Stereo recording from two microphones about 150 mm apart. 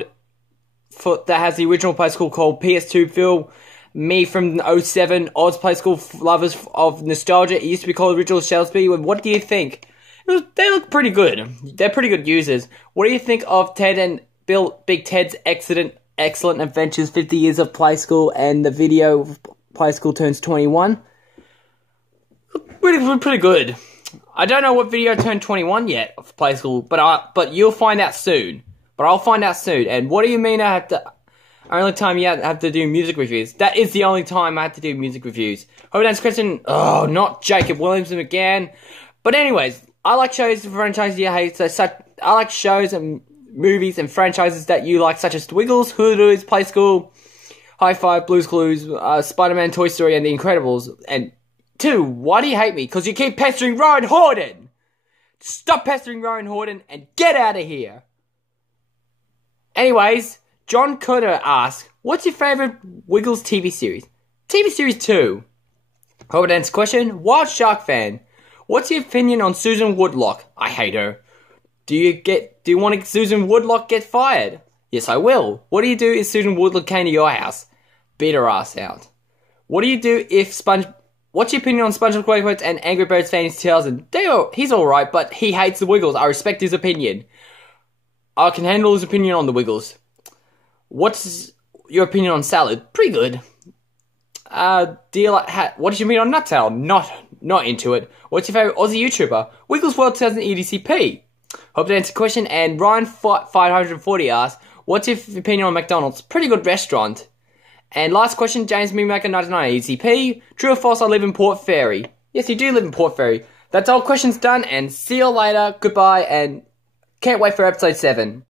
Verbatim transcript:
for, that has the original play school called P S two Phil. Me from oh seven, Oz Play School lovers of nostalgia. It used to be called Original Shellspeed. What do you think? It was, they look pretty good. They're pretty good users. What do you think of Ted and Bill, Big Ted's Excellent, Excellent Adventures, fifty years of Play School, and the video of Play School turns twenty-one? Pretty, pretty good. I don't know what video turned twenty-one yet of Play School, but I, but you'll find out soon. But I'll find out soon. And what do you mean I have to... Only time you have to do music reviews. That is the only time I have to do music reviews. Hope that's question. Oh, not Jacob Williamson again. But anyways, I like shows and franchises you hate. So such, I like shows and movies and franchises that you like, such as Wiggles, Hoodoo's, Play School, High Five, Blue's Clues, uh, Spider-Man, Toy Story, and The Incredibles. And two, why do you hate me? Because you keep pestering Rowan Horton. Stop pestering Rowan Horton and get out of here. Anyways. John Cutter asks, what's your favourite Wiggles T V series? T V series two. Hope it answers question. Wild Shark fan. What's your opinion on Susan Woodlock? I hate her. Do you get? Do you want Susan Woodlock get fired? Yes, I will. What do you do if Susan Woodlock came to your house? Beat her ass out. What do you do if Sponge... What's your opinion on SpongeBob SquarePants and Angry Birds fans two thousand? They are, he's alright, but he hates the Wiggles. I respect his opinion. I can handle his opinion on the Wiggles. What's your opinion on salad? Pretty good. Uh, do you like ha what did you mean on nut salad? Not, not into it. What's your favourite Aussie YouTuber? Wiggles World two thousand E D C P. Hope to answer the question. And Ryan five forty asks, what's your opinion on McDonald's? Pretty good restaurant. And last question, James Meemaker ninety-nine E D C P. True or false, I live in Port Fairy? Yes, you do live in Port Fairy. That's all questions done, and see you later. Goodbye, and can't wait for episode seven.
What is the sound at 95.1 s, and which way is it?
Speech, centre (ahead or behind).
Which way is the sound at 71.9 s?
5° left (ahead or behind).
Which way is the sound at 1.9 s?
5° left (ahead or behind).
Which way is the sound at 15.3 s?
5° left (ahead or behind).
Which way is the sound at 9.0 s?
5° left (ahead or behind).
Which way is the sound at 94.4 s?
Centre (ahead or behind).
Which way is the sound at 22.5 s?
Centre (ahead or behind).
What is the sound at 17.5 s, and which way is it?
Speech, 20° left (ahead or behind).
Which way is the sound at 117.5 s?
25° left (ahead or behind).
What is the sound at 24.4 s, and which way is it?
A man's voice, centre (ahead or behind).